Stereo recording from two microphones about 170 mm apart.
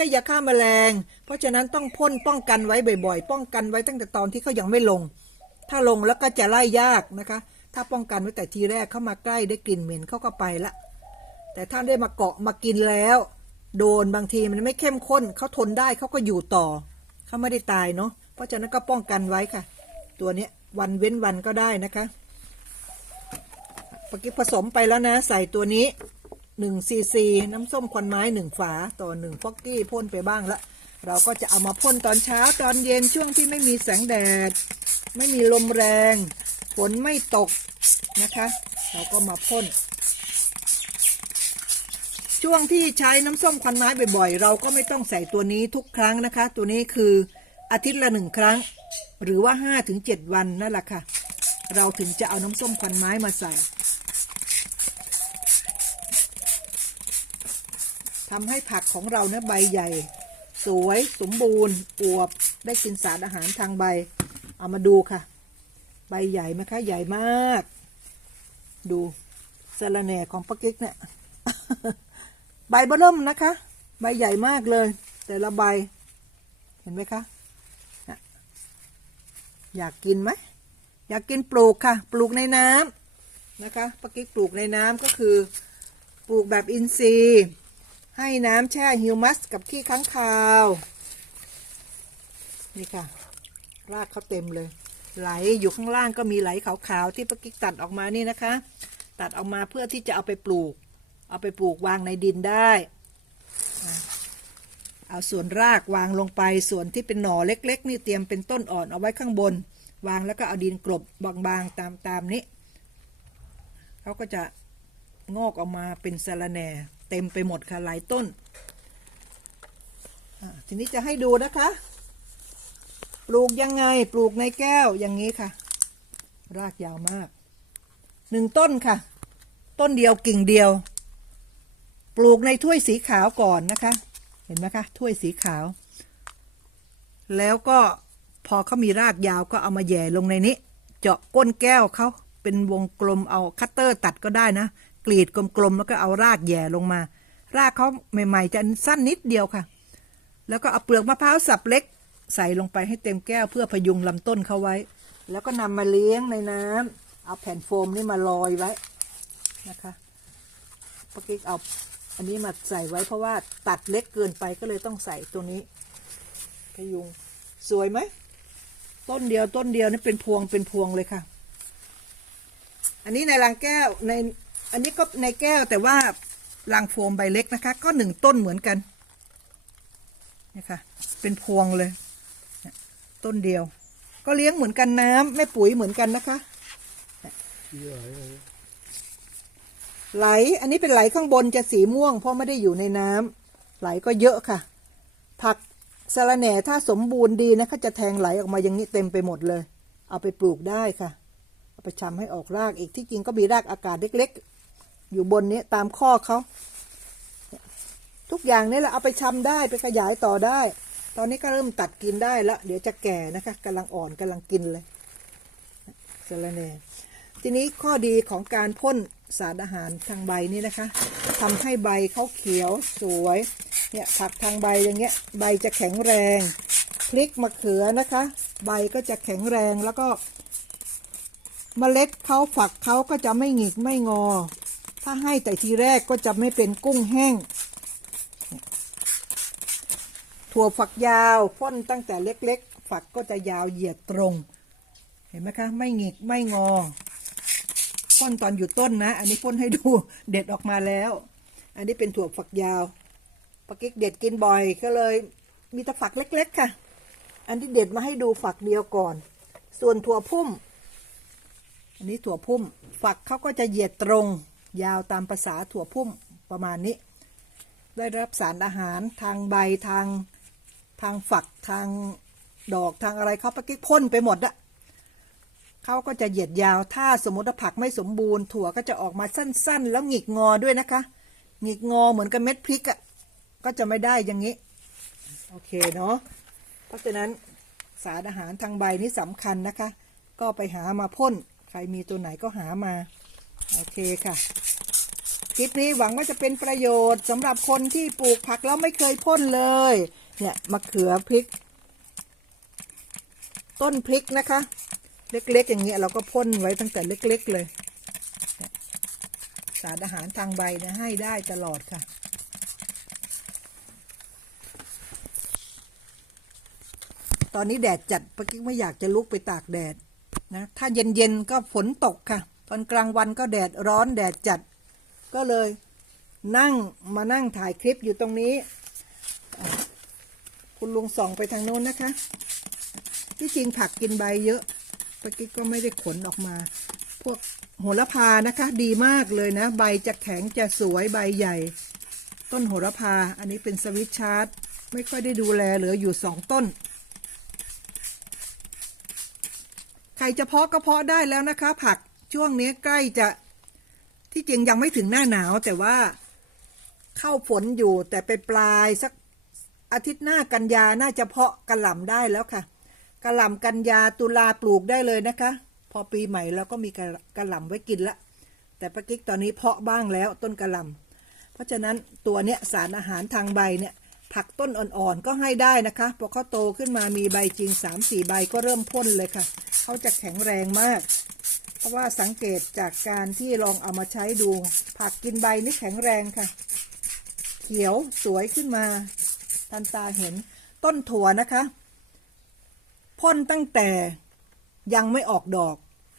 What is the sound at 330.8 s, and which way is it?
Speech, 40° right (ahead or behind).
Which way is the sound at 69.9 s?
40° right (ahead or behind).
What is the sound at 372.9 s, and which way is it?
Speech, 50° right (ahead or behind).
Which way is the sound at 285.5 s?
30° right (ahead or behind).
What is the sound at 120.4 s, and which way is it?
Speech, 55° right (ahead or behind).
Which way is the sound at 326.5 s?
45° right (ahead or behind).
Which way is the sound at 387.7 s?
50° right (ahead or behind).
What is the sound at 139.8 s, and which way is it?
Speech, 60° right (ahead or behind).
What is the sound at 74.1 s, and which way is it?
Speech, 20° right (ahead or behind).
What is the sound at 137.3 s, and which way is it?
Speech, 65° right (ahead or behind).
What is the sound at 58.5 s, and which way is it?
Speech, 50° right (ahead or behind).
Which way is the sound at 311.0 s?
50° right (ahead or behind).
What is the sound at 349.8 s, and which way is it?
Speech, 55° right (ahead or behind).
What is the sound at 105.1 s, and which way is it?
Speech, 55° right (ahead or behind).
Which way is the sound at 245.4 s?
60° right (ahead or behind).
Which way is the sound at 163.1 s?
30° right (ahead or behind).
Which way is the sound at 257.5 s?
25° right (ahead or behind).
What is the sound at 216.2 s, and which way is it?
Speech, 45° right (ahead or behind).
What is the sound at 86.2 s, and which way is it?
Speech, 60° right (ahead or behind).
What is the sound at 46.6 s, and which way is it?
Speech, 55° right (ahead or behind).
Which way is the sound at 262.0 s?
40° right (ahead or behind).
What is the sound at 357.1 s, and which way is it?
Speech, 60° right (ahead or behind).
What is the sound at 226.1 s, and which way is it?
Speech, 45° right (ahead or behind).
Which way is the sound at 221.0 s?
35° right (ahead or behind).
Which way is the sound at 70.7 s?
25° right (ahead or behind).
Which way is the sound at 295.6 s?
50° right (ahead or behind).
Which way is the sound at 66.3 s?
50° right (ahead or behind).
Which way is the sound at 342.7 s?
65° right (ahead or behind).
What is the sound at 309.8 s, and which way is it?
Speech, 55° right (ahead or behind).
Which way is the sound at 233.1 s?
30° right (ahead or behind).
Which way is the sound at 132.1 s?
50° right (ahead or behind).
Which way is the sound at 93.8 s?
50° right (ahead or behind).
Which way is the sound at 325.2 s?
45° right (ahead or behind).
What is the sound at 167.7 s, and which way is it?
Speech, 40° right (ahead or behind).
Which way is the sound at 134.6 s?
45° right (ahead or behind).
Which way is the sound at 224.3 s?
45° right (ahead or behind).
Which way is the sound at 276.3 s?
20° right (ahead or behind).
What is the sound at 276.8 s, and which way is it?
Speech, 40° right (ahead or behind).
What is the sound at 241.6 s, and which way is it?
Speech, 30° right (ahead or behind).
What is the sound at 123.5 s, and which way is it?
Speech, 40° right (ahead or behind).